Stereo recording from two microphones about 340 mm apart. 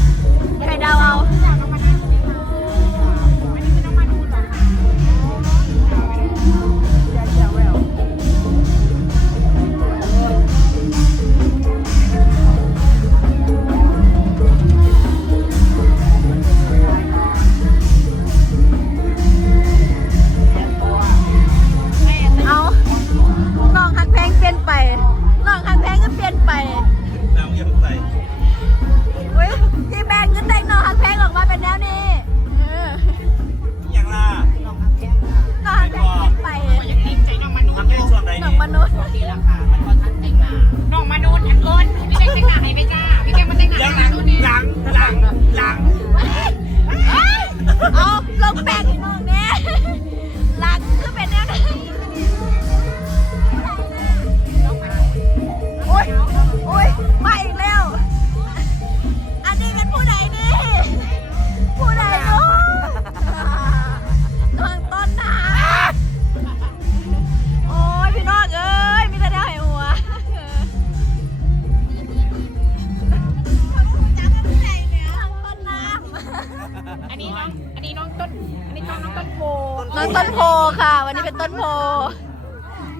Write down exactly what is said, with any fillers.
ใครเดาเอาต้นโพค่ะวันนี้เป็นต้นโพ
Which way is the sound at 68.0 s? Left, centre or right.
Centre.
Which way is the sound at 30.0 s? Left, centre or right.
Centre.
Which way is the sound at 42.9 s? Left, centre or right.
Left.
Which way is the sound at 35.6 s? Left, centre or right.
Centre.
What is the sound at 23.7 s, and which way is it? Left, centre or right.
Music, centre.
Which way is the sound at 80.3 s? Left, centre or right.
Centre.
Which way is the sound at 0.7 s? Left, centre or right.
Centre.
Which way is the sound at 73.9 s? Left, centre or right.
Left.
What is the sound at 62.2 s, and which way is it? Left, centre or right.
Music, centre.